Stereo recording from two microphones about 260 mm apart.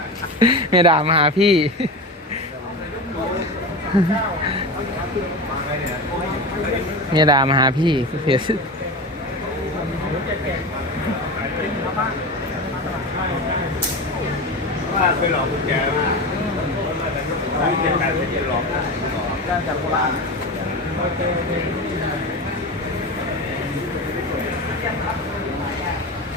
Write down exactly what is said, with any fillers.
เมียด่ามาหาพี่เมียด่ามาหาพี่เพจว่าเคยหลอกกุญแจมาเจ็ดแปดสิบหลอกได้การจับโบราณ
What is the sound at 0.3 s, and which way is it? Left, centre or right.
Speech, centre.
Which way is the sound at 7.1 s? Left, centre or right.
Centre.